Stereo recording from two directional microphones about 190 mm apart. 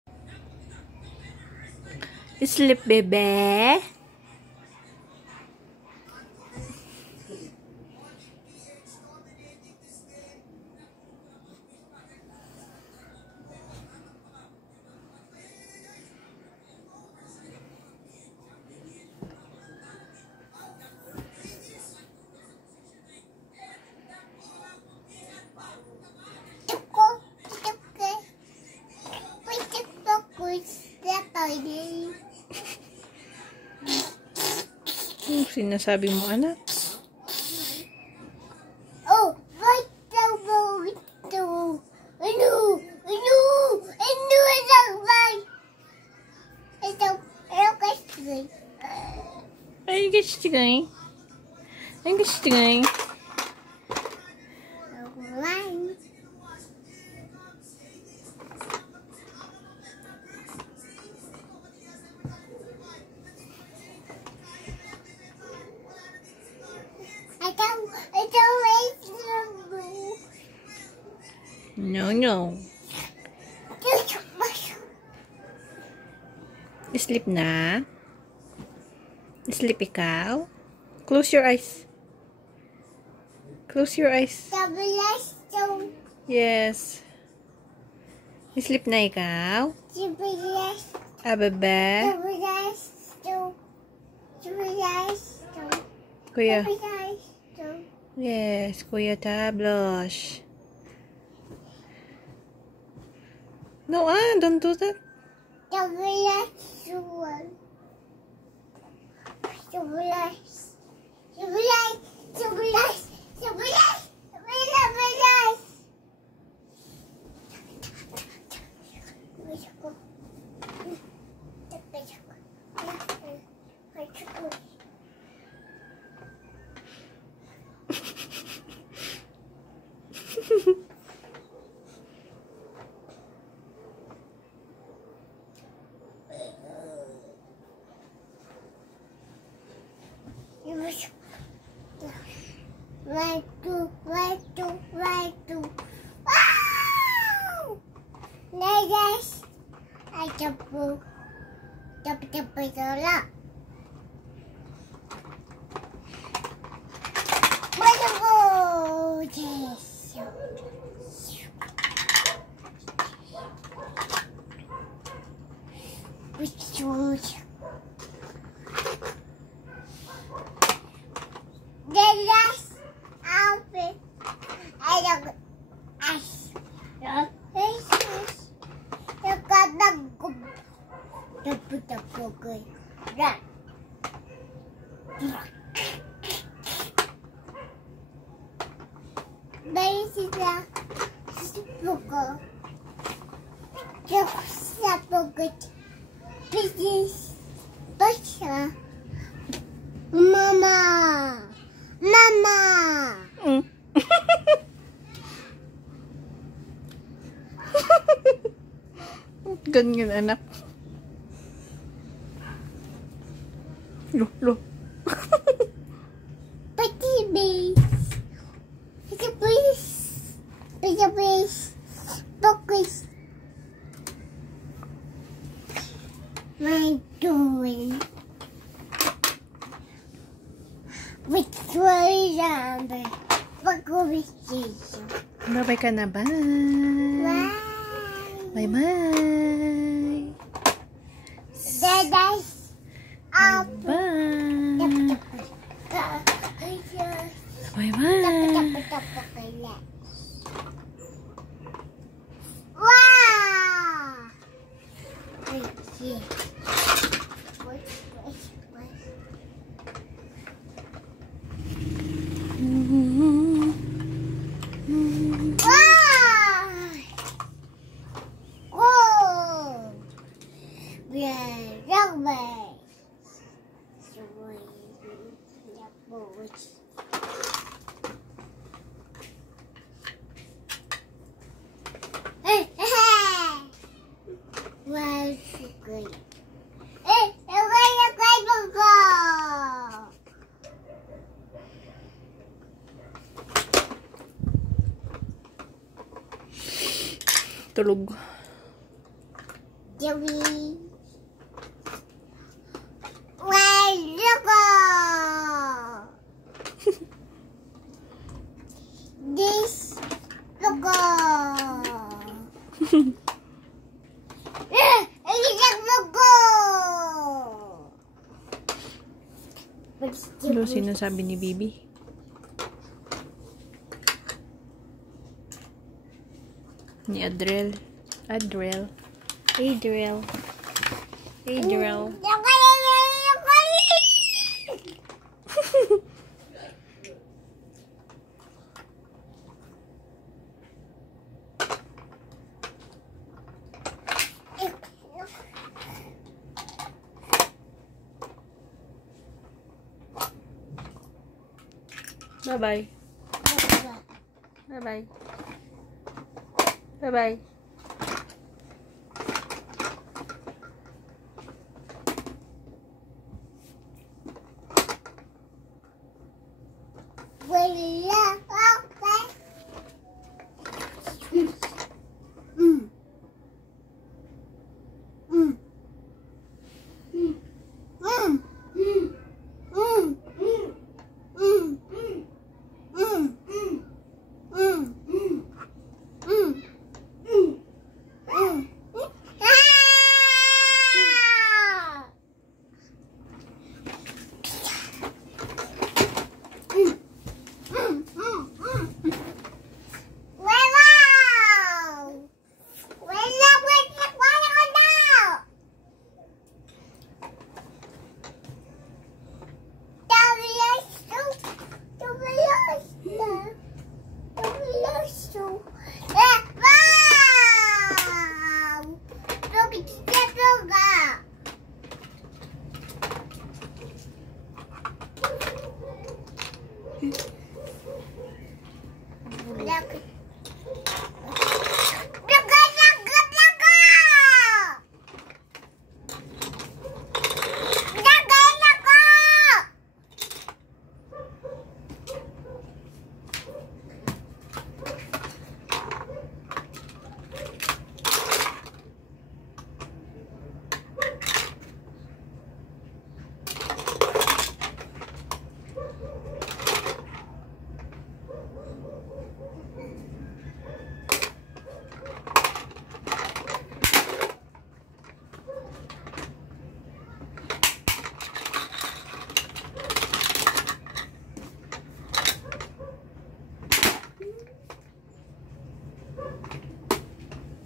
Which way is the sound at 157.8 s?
Centre (ahead or behind).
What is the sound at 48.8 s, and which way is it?
Cough, centre (ahead or behind).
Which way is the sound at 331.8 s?
30° right (ahead or behind).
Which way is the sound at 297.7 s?
15° right (ahead or behind).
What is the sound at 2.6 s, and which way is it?
A woman's voice, 10° right (ahead or behind).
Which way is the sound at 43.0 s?
Centre (ahead or behind).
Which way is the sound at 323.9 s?
25° right (ahead or behind).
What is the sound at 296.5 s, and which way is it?
Snort, 20° right (ahead or behind).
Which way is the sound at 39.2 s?
10° left (ahead or behind).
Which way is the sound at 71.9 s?
5° left (ahead or behind).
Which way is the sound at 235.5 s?
15° right (ahead or behind).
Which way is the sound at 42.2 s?
5° right (ahead or behind).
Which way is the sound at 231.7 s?
Centre (ahead or behind).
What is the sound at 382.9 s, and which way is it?
Babbling, 15° left (ahead or behind).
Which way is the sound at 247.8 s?
10° right (ahead or behind).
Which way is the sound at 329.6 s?
40° right (ahead or behind).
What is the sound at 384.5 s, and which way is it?
Babbling, 10° left (ahead or behind).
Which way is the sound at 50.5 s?
20° right (ahead or behind).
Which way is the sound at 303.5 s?
Centre (ahead or behind).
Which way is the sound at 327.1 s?
15° right (ahead or behind).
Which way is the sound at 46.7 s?
Centre (ahead or behind).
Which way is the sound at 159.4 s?
5° right (ahead or behind).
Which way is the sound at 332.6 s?
15° right (ahead or behind).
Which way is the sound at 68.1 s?
20° left (ahead or behind).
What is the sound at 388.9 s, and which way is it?
Baby cry, 15° left (ahead or behind).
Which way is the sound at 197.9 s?
Centre (ahead or behind).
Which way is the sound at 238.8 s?
20° right (ahead or behind).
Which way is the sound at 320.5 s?
10° right (ahead or behind).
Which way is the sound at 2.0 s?
15° right (ahead or behind).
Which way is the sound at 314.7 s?
10° left (ahead or behind).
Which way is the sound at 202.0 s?
25° right (ahead or behind).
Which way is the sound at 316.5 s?
10° left (ahead or behind).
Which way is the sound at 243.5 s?
10° right (ahead or behind).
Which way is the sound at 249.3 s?
10° left (ahead or behind).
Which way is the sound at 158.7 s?
10° right (ahead or behind).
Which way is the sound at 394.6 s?
25° right (ahead or behind).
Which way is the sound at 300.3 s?
20° right (ahead or behind).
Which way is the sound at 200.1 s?
20° right (ahead or behind).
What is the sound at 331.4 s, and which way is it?
Speech, 40° right (ahead or behind).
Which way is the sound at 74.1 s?
Centre (ahead or behind).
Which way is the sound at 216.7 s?
5° right (ahead or behind).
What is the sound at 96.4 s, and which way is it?
Speech, centre (ahead or behind).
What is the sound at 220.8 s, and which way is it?
Child singing, 20° right (ahead or behind).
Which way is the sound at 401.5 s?
10° right (ahead or behind).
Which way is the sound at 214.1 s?
5° right (ahead or behind).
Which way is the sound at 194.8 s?
10° left (ahead or behind).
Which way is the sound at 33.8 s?
Centre (ahead or behind).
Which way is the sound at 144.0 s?
10° left (ahead or behind).